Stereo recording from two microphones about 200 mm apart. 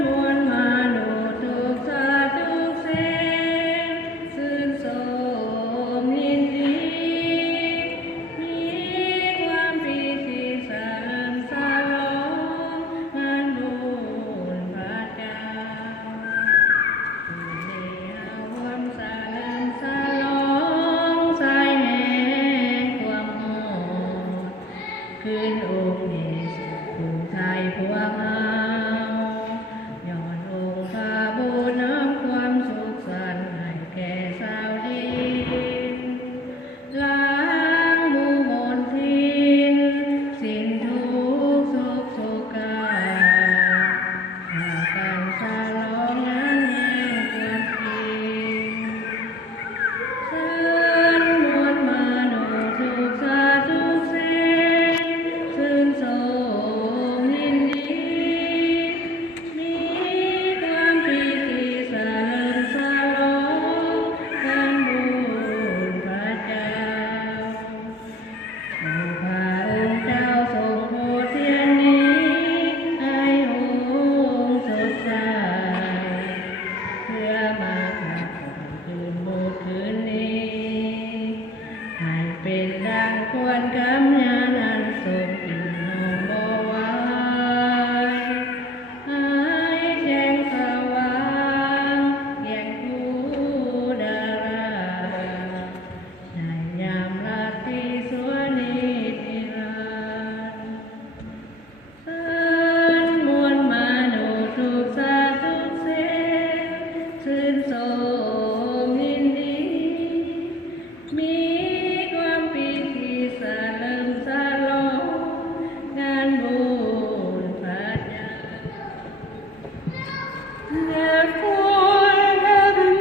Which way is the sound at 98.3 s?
55° left (ahead or behind).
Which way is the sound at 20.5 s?
50° left (ahead or behind).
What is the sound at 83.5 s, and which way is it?
Chant, 55° left (ahead or behind).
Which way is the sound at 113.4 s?
55° left (ahead or behind).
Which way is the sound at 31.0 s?
55° left (ahead or behind).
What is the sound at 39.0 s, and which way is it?
Mantra, 50° left (ahead or behind).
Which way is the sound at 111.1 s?
55° left (ahead or behind).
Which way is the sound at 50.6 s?
55° left (ahead or behind).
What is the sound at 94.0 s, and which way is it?
Mantra, 55° left (ahead or behind).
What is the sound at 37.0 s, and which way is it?
Music, 55° left (ahead or behind).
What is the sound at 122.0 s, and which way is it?
Music, 50° left (ahead or behind).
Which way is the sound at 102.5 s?
55° left (ahead or behind).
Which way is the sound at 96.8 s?
55° left (ahead or behind).